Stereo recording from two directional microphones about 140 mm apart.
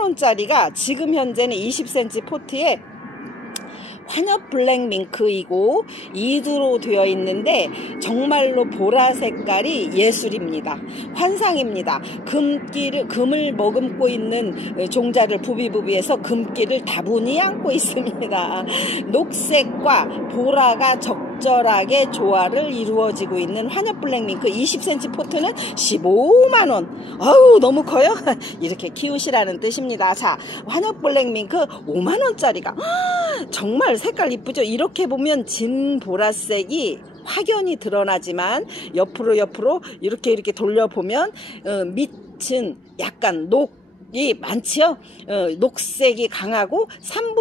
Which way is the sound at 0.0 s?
40° left (ahead or behind).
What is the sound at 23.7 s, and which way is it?
Speech, 45° left (ahead or behind).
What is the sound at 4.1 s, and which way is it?
A woman's voice, 60° left (ahead or behind).